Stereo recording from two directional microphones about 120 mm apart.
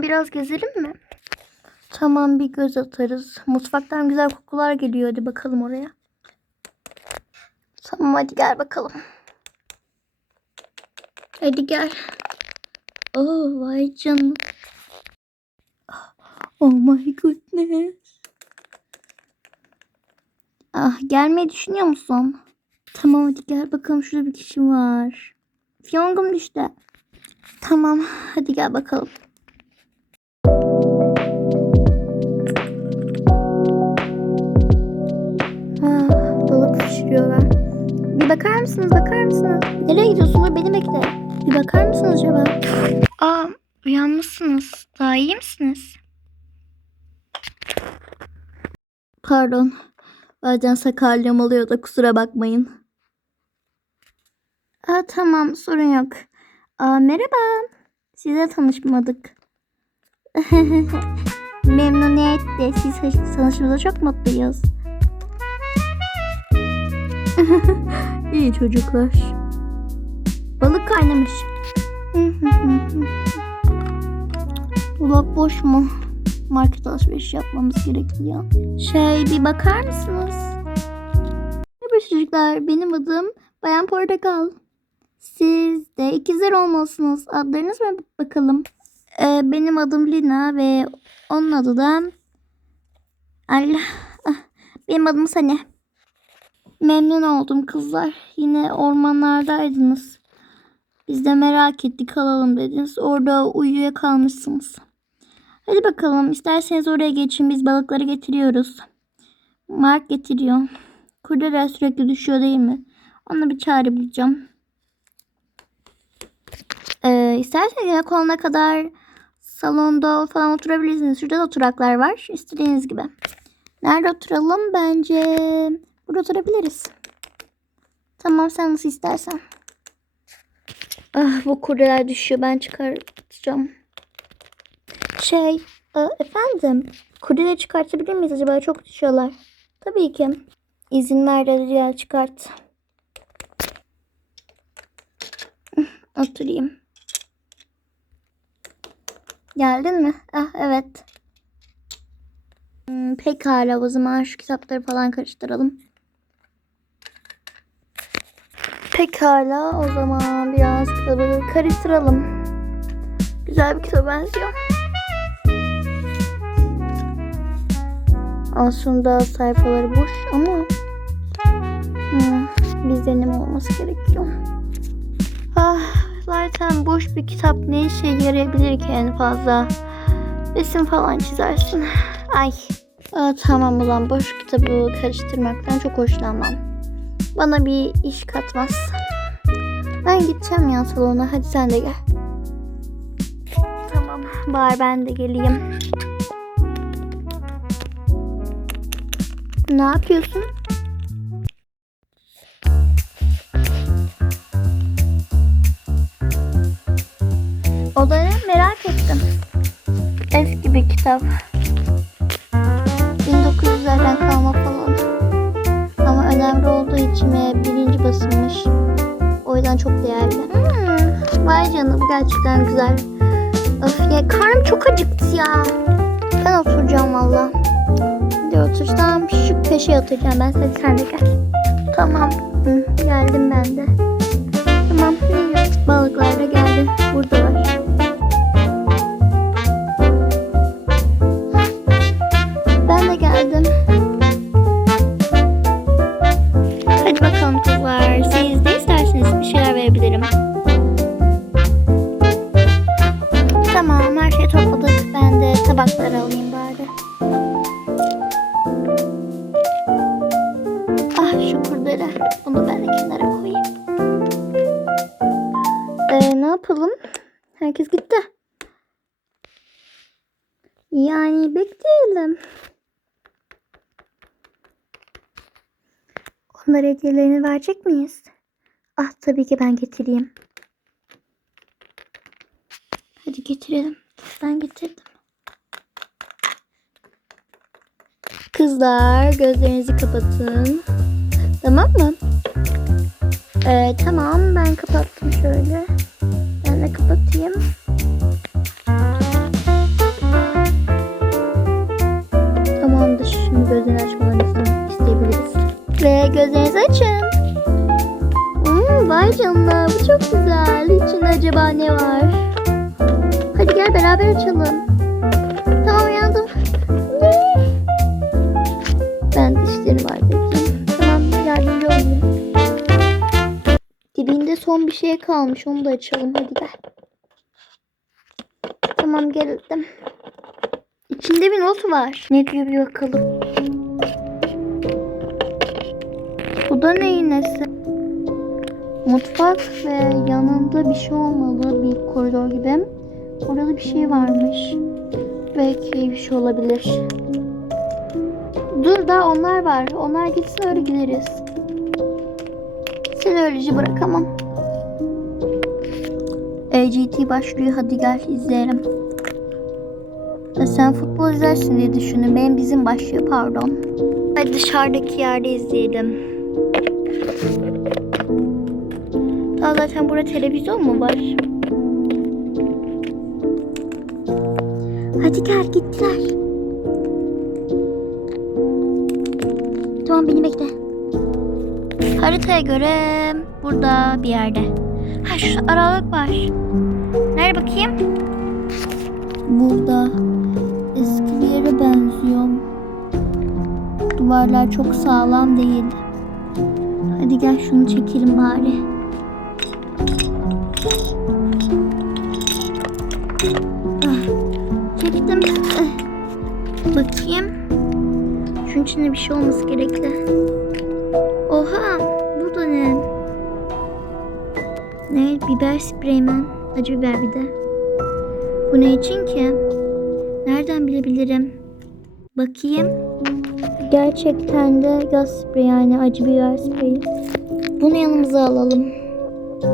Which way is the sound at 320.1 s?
Centre (ahead or behind).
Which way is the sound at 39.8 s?
30° right (ahead or behind).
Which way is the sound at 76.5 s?
25° right (ahead or behind).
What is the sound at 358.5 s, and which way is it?
Speech, 5° right (ahead or behind).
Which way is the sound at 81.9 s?
15° right (ahead or behind).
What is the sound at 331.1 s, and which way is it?
Speech, centre (ahead or behind).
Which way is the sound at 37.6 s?
15° right (ahead or behind).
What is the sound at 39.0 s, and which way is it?
Music, 20° right (ahead or behind).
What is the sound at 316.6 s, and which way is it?
Music, centre (ahead or behind).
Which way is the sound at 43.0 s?
5° left (ahead or behind).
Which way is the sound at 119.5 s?
5° right (ahead or behind).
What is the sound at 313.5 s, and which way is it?
Music, 20° left (ahead or behind).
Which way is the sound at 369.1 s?
5° right (ahead or behind).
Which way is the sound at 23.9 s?
10° right (ahead or behind).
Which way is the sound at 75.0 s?
10° right (ahead or behind).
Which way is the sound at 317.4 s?
20° left (ahead or behind).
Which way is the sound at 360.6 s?
Centre (ahead or behind).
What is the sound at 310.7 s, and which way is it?
Music, 25° left (ahead or behind).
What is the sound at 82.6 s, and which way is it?
Speech, 10° right (ahead or behind).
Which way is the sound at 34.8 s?
20° right (ahead or behind).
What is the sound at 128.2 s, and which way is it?
Speech, 15° right (ahead or behind).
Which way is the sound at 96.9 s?
10° right (ahead or behind).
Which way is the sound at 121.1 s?
5° right (ahead or behind).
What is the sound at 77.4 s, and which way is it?
Speech, centre (ahead or behind).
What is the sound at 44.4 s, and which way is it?
Speech, 5° right (ahead or behind).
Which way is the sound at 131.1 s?
15° left (ahead or behind).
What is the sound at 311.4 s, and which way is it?
Speech, 15° left (ahead or behind).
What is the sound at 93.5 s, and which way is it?
A woman's voice, 10° right (ahead or behind).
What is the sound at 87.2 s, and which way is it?
Speech, 15° right (ahead or behind).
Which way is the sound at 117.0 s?
10° right (ahead or behind).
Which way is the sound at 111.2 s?
25° right (ahead or behind).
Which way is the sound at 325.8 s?
Centre (ahead or behind).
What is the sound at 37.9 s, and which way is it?
Music, centre (ahead or behind).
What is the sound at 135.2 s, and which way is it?
A woman's voice, 40° right (ahead or behind).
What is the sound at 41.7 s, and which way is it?
Speech, 15° right (ahead or behind).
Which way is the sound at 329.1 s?
15° right (ahead or behind).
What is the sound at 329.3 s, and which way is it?
Speech, centre (ahead or behind).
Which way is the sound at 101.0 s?
20° right (ahead or behind).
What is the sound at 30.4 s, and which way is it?
Music, 5° left (ahead or behind).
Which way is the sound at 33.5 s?
10° right (ahead or behind).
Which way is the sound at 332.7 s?
10° left (ahead or behind).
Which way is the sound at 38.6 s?
Centre (ahead or behind).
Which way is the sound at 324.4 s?
Centre (ahead or behind).